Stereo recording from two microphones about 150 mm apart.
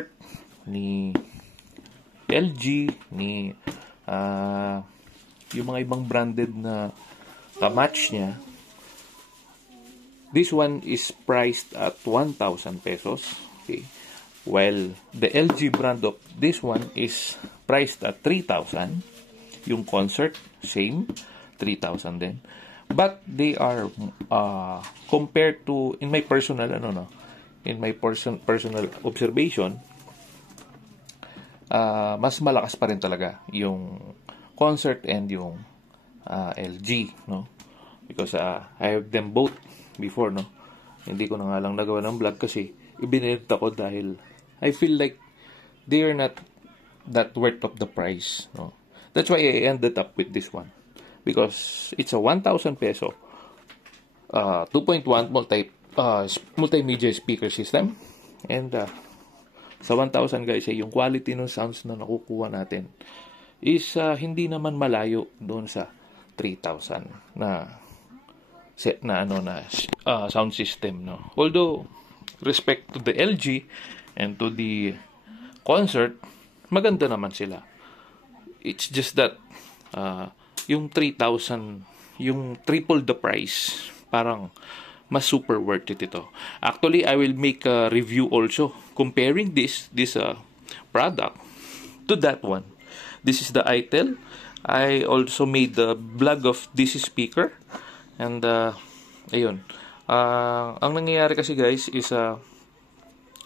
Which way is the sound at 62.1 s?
20° left (ahead or behind).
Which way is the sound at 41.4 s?
15° left (ahead or behind).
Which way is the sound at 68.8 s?
20° left (ahead or behind).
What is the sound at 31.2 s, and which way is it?
Speech, 20° left (ahead or behind).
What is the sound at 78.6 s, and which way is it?
Speech, centre (ahead or behind).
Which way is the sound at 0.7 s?
15° left (ahead or behind).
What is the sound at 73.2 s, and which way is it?
Speech, 10° left (ahead or behind).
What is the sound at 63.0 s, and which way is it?
Speech, 10° left (ahead or behind).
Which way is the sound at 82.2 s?
15° right (ahead or behind).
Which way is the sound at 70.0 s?
Centre (ahead or behind).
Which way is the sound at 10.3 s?
20° left (ahead or behind).